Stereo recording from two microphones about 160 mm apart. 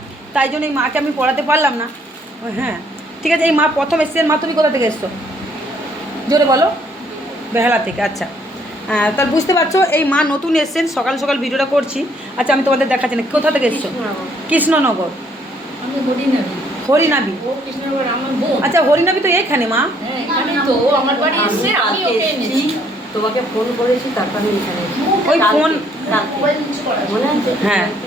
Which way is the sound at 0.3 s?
10° right (ahead or behind).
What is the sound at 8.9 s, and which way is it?
A woman's voice, 10° left (ahead or behind).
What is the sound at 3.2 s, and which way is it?
A woman's voice, 10° right (ahead or behind).